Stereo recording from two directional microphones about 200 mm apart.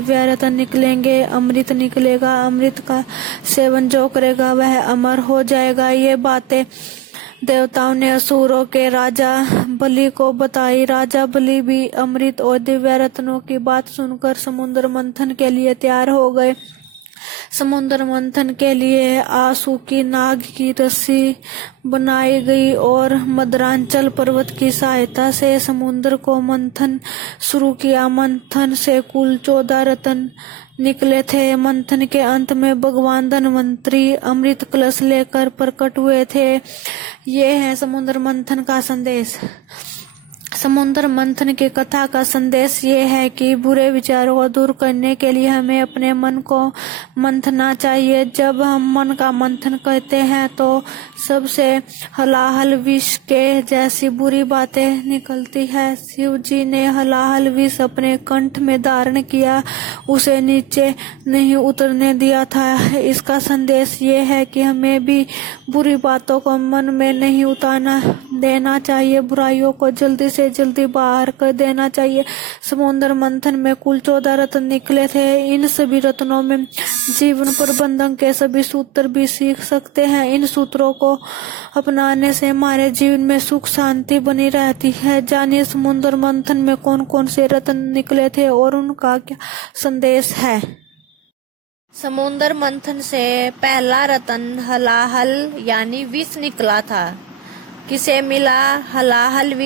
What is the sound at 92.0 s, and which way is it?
Speech, 40° right (ahead or behind).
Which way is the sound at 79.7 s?
50° right (ahead or behind).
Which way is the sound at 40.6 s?
45° right (ahead or behind).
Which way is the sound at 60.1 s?
55° right (ahead or behind).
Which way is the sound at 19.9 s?
55° right (ahead or behind).